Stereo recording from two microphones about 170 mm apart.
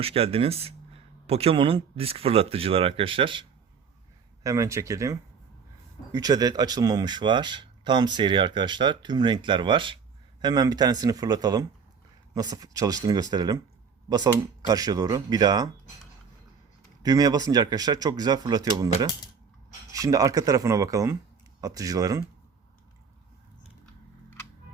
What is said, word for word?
Hoş geldiniz. Pokemon'un disk fırlatıcılar arkadaşlar. Hemen çekelim. üç adet açılmamış var. Tam seri arkadaşlar. Tüm renkler var. Hemen bir tanesini fırlatalım. Nasıl çalıştığını gösterelim. Basalım karşıya doğru. Bir daha. Düğmeye basınca arkadaşlar çok güzel fırlatıyor bunları. Şimdi arka tarafına bakalım atıcıların.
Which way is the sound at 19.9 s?
20° right (ahead or behind).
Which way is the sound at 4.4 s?
20° right (ahead or behind).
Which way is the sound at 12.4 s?
25° right (ahead or behind).